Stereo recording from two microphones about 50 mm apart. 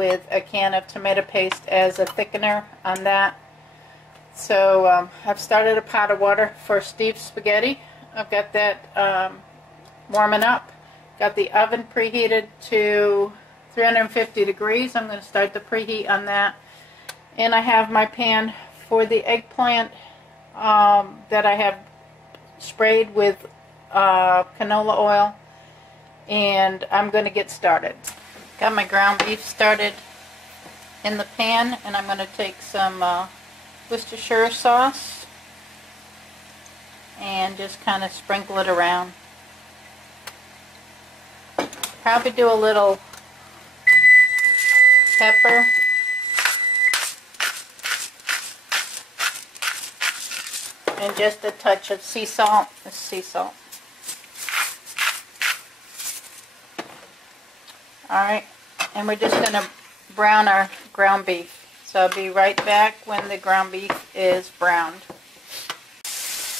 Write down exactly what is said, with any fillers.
with a can of tomato paste as a thickener on that. So um, I've started a pot of water for Steve's spaghetti. I've got that um, warming up. Got the oven preheated to three hundred fifty degrees. I'm going to start the preheat on that. And I have my pan for the eggplant um, that I have sprayed with uh, canola oil. And I'm going to get started. Got my ground beef started in the pan, and I'm going to take some uh, Worcestershire sauce and just kind of sprinkle it around. Probably do a little pepper. And just a touch of sea salt. This sea salt. Alright, and we're just going to brown our ground beef. So I'll be right back when the ground beef is browned.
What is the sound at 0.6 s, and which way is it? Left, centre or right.
A woman's voice, left.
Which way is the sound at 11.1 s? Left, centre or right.
Left.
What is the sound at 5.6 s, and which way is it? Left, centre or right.
A woman's voice, left.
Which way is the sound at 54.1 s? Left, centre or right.
Centre.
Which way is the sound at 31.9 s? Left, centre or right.
Right.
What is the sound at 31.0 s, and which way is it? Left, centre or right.
Speech, centre.